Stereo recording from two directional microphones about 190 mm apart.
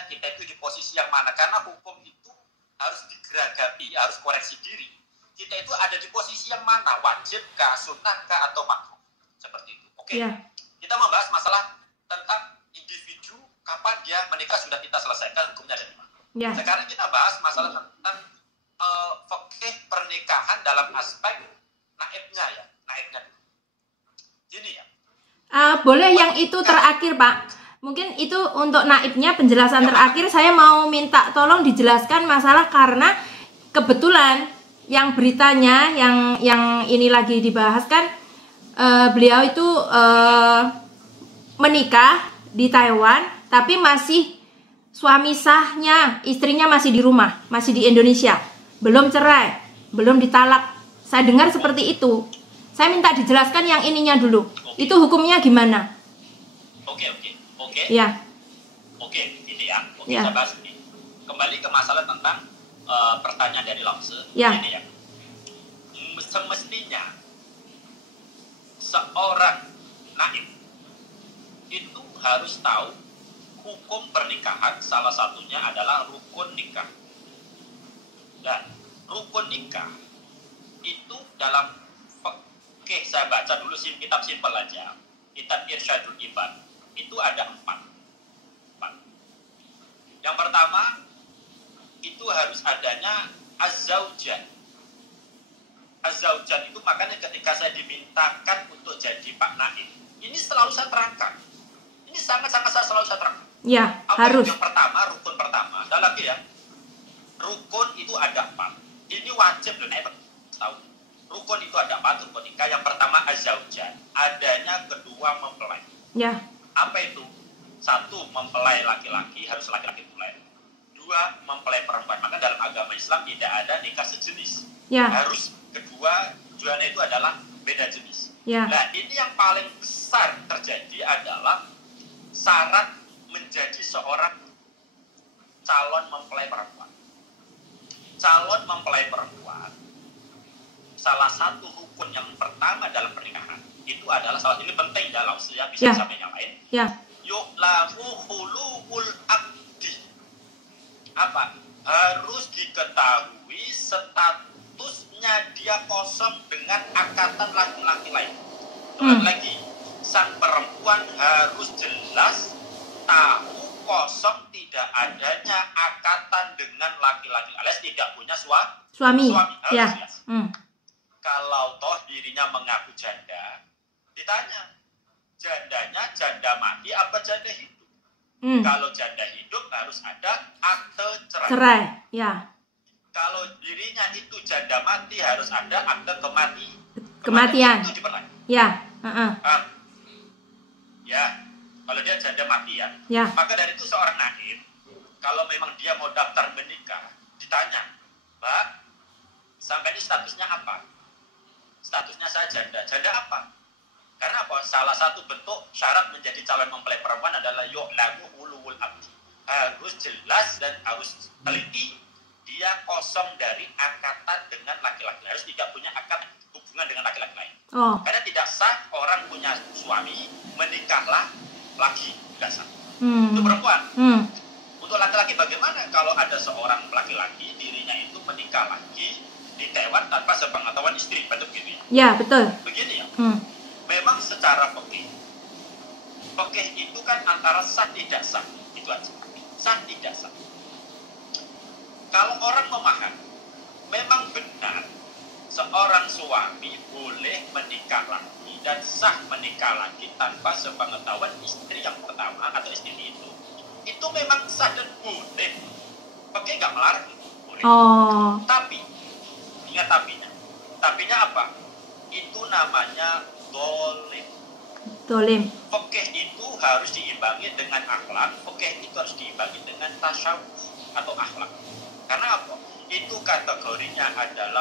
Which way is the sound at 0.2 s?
30° left (ahead or behind).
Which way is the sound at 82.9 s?
25° left (ahead or behind).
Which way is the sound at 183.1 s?
25° left (ahead or behind).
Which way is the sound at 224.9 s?
25° left (ahead or behind).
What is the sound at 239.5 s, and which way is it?
A man's voice, 25° left (ahead or behind).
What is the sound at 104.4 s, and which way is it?
Speech, 25° left (ahead or behind).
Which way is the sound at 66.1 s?
25° left (ahead or behind).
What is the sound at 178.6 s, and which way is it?
A man's voice, 25° left (ahead or behind).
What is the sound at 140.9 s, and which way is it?
A man's voice, 25° left (ahead or behind).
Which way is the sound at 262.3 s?
25° left (ahead or behind).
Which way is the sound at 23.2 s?
30° left (ahead or behind).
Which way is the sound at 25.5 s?
5° left (ahead or behind).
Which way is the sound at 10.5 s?
30° left (ahead or behind).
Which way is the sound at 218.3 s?
25° left (ahead or behind).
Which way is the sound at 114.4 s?
25° left (ahead or behind).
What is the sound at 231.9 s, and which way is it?
A woman's voice, 5° left (ahead or behind).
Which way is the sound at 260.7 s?
25° left (ahead or behind).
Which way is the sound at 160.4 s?
25° left (ahead or behind).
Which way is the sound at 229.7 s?
25° left (ahead or behind).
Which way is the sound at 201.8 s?
25° left (ahead or behind).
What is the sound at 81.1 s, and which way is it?
A man's voice, 25° left (ahead or behind).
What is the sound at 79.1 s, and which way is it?
A man's voice, 25° left (ahead or behind).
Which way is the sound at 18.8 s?
30° left (ahead or behind).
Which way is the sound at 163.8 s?
25° left (ahead or behind).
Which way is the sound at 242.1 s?
25° left (ahead or behind).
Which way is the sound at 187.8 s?
25° left (ahead or behind).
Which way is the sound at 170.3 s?
5° left (ahead or behind).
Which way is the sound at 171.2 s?
25° left (ahead or behind).